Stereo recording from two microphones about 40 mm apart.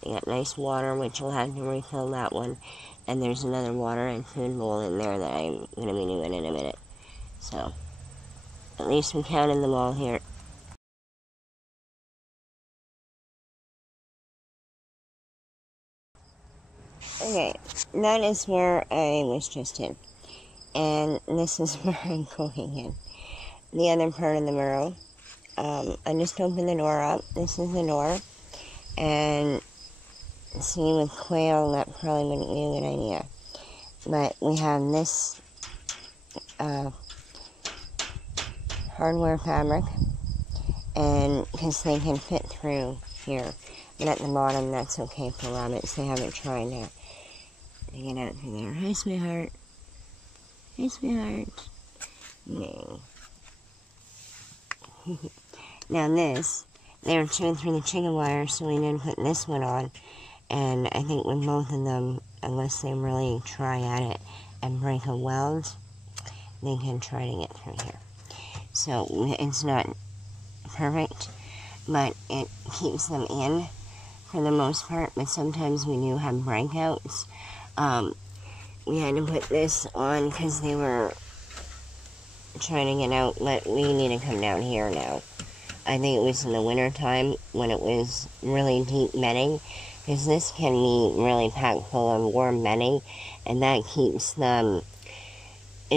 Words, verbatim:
They got nice water, which we'll have to refill that one. And there's another water and food bowl in there that I'm going to be doing in a minute. So, at least we counted them all here. Okay, that is where I was just in. And this is where I'm going in. The other part of the burrow. Um, I just opened the door up. This is the door. And see, with quail, that probably wouldn't be a good idea. But we have this uh, hardware fabric, and because they can fit through here. But at the bottom, that's okay for rabbits. They haven't tried to, to get out through there. Hi, sweetheart. Hi, sweetheart. No. Now this, they were chewing through the chicken wire, so we did put this one on. And I think with both of them, unless they really try at it and break a weld, they can try to get through here. So it's not perfect, but it keeps them in for the most part. But sometimes we do have breakouts. Um, we had to put this on because they were trying to get out, but we need to come down here now. I think it was in the winter time when it was really deep bedding. Because this can be really packed full of warm bedding, and that keeps them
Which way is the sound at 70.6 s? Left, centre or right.
Centre.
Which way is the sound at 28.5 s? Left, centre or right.
Centre.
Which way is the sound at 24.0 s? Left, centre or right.
Centre.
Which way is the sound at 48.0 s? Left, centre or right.
Centre.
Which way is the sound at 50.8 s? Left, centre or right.
Centre.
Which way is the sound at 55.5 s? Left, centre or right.
Centre.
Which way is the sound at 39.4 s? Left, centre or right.
Centre.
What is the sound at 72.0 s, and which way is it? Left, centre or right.
Speech, centre.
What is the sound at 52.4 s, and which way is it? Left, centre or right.
Speech, centre.